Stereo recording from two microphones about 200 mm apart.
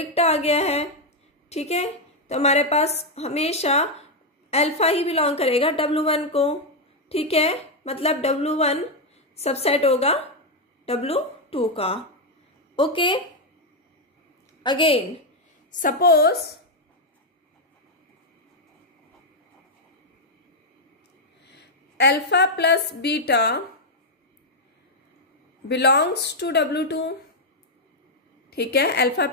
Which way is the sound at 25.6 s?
55° left (ahead or behind).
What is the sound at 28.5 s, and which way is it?
A woman's voice, 55° left (ahead or behind).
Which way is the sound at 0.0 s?
30° left (ahead or behind).